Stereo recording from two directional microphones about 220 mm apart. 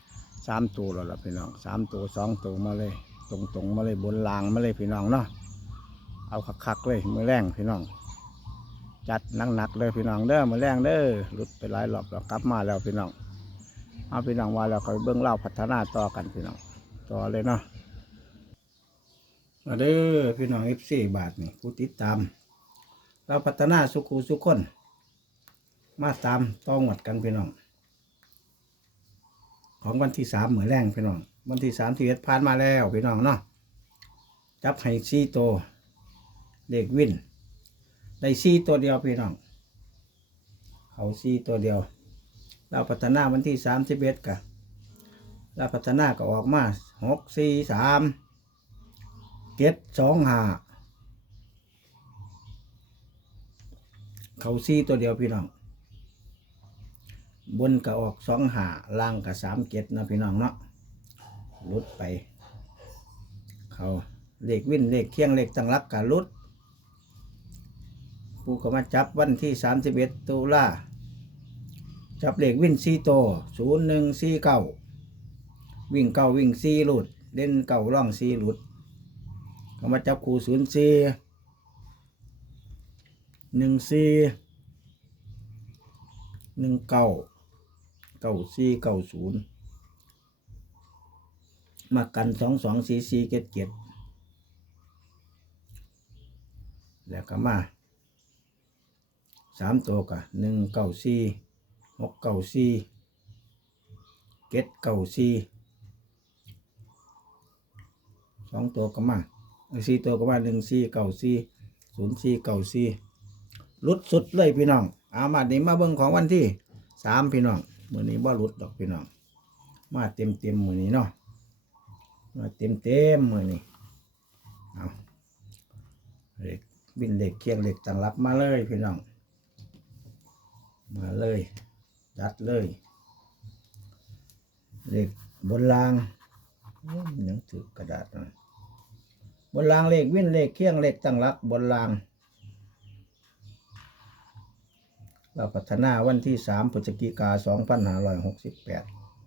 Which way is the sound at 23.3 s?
45° right (ahead or behind).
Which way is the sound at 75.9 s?
45° right (ahead or behind).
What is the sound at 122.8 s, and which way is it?
Speech, 55° right (ahead or behind).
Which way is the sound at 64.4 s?
45° right (ahead or behind).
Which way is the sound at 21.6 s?
45° right (ahead or behind).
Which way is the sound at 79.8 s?
45° right (ahead or behind).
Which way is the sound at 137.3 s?
55° right (ahead or behind).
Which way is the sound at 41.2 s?
45° right (ahead or behind).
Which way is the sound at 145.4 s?
55° right (ahead or behind).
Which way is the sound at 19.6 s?
20° right (ahead or behind).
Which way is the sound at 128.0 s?
45° right (ahead or behind).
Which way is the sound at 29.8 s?
50° right (ahead or behind).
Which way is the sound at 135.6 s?
55° right (ahead or behind).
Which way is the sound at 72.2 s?
45° right (ahead or behind).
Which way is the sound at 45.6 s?
50° right (ahead or behind).